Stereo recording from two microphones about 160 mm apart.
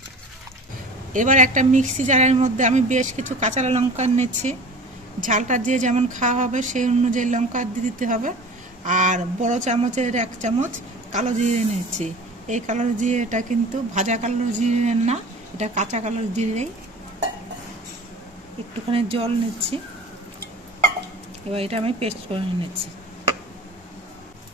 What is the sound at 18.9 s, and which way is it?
Speech, 35° right (ahead or behind).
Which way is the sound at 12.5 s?
50° right (ahead or behind).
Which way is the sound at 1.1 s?
55° right (ahead or behind).